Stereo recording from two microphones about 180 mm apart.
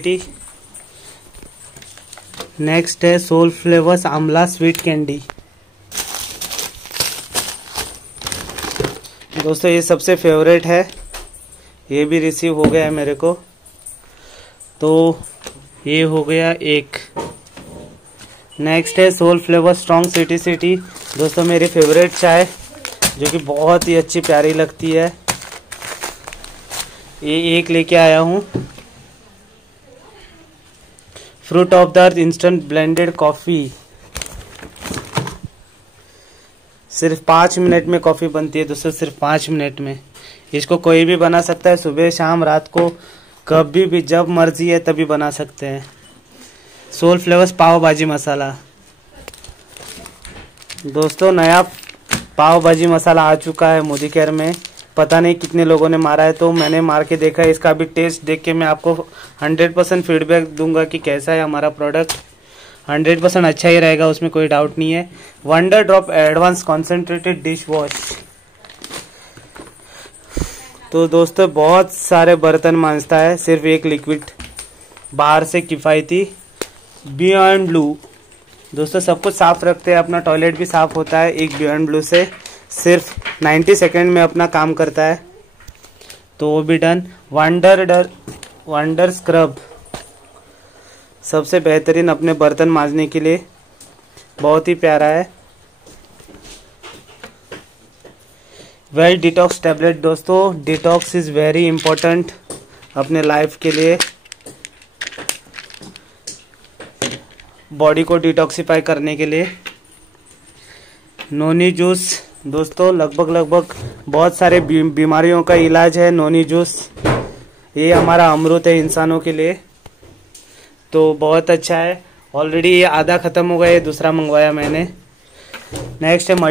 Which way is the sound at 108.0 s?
10° right (ahead or behind).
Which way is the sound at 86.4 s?
5° left (ahead or behind).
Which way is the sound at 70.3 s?
Centre (ahead or behind).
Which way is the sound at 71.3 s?
5° right (ahead or behind).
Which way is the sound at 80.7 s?
Centre (ahead or behind).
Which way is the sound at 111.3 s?
5° left (ahead or behind).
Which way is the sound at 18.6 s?
10° left (ahead or behind).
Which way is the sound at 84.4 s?
5° right (ahead or behind).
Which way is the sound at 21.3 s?
10° left (ahead or behind).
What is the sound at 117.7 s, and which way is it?
A man's voice, 10° right (ahead or behind).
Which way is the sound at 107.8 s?
Centre (ahead or behind).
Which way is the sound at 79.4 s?
10° right (ahead or behind).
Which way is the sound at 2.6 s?
20° left (ahead or behind).